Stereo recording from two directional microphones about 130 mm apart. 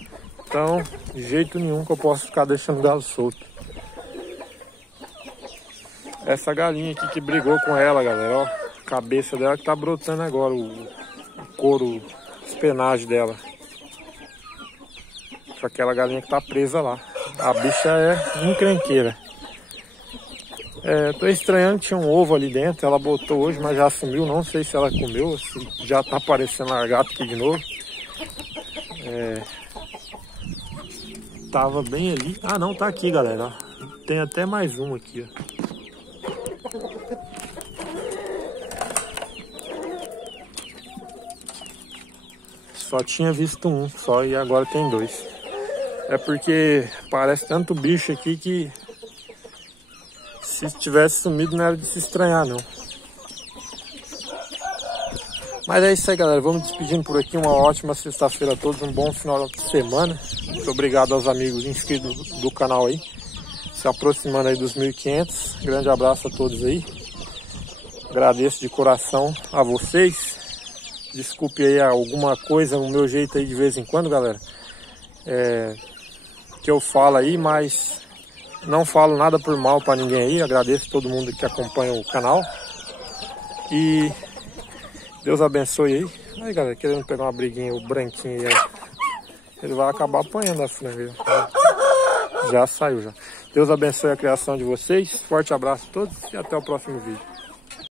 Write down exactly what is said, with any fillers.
Então, de jeito nenhum que eu posso ficar deixando o galo solto. Essa galinha aqui que brigou com ela, galera, ó. A cabeça dela que tá brotando agora, o, o couro, os penagem dela. Só aquela galinha que tá presa lá. A bicha é encrenqueira. É, tô estranhando, tinha um ovo ali dentro, ela botou hoje, mas já sumiu, não sei se ela comeu, se já tá aparecendo lagarto aqui de novo. É, tava bem ali, ah não, tá aqui galera, tem até mais um aqui, ó. Só tinha visto um só e agora tem dois. É porque parece tanto bicho aqui que se tivesse sumido não era de se estranhar não. Mas é isso aí galera, vamos despedindo por aqui. Uma ótima sexta-feira a todos, um bom final de semana. Muito obrigado aos amigos inscritos do canal aí, se aproximando aí dos mil e quinhentos. Grande abraço a todos aí. Agradeço de coração a vocês. Desculpe aí alguma coisa no meu jeito aí de vez em quando, galera, é, que eu falo aí, mas não falo nada por mal para ninguém aí. Agradeço a todo mundo que acompanha o canal. E Deus abençoe aí. Aí galera, querendo pegar uma briguinha, o branquinho aí, ele vai acabar apanhando a franga. Já saiu já. Deus abençoe a criação de vocês. Forte abraço a todos e até o próximo vídeo.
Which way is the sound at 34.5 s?
15° right (ahead or behind).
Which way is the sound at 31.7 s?
30° right (ahead or behind).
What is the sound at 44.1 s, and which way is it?
Speech, 40° right (ahead or behind).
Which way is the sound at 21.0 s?
10° left (ahead or behind).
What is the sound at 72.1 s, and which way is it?
Speech, 40° right (ahead or behind).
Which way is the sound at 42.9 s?
30° right (ahead or behind).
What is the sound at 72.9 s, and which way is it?
Speech, 25° right (ahead or behind).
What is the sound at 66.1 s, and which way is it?
Speech, 10° right (ahead or behind).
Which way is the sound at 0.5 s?
10° right (ahead or behind).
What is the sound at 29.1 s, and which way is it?
Speech, centre (ahead or behind).